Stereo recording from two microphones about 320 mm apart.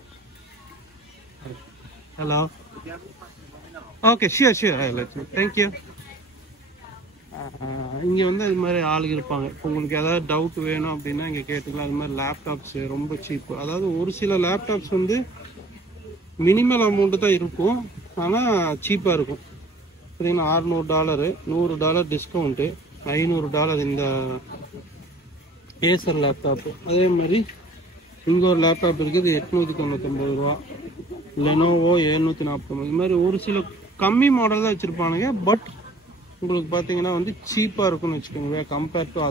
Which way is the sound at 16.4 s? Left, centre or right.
Centre.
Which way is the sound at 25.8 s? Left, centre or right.
Centre.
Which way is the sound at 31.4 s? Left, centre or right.
Centre.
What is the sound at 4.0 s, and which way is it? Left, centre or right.
Speech, centre.